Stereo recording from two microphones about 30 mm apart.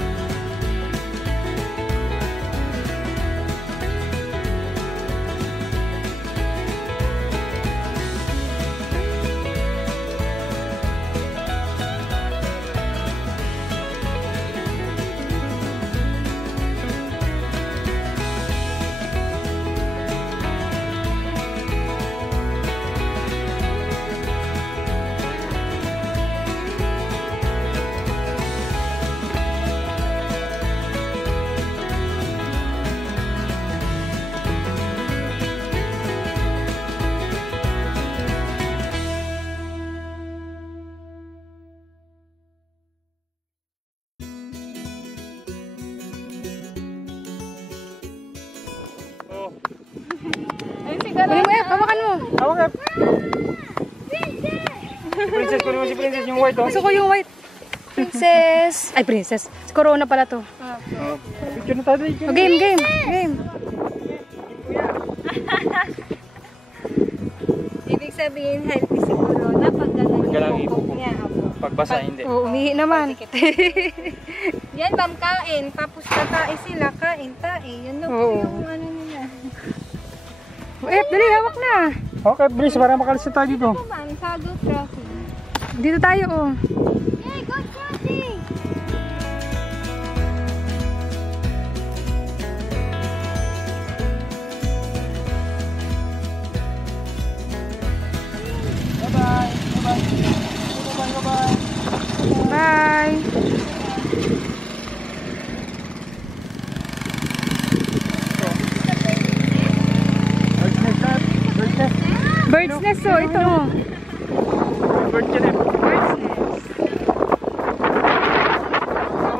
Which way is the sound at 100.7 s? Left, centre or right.
Centre.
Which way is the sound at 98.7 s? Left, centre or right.
Centre.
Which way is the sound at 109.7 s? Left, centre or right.
Left.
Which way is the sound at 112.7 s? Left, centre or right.
Centre.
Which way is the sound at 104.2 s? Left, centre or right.
Left.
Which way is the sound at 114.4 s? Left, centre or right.
Left.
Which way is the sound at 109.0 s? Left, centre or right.
Left.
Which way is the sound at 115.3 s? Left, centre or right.
Centre.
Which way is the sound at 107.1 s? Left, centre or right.
Centre.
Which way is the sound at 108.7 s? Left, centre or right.
Left.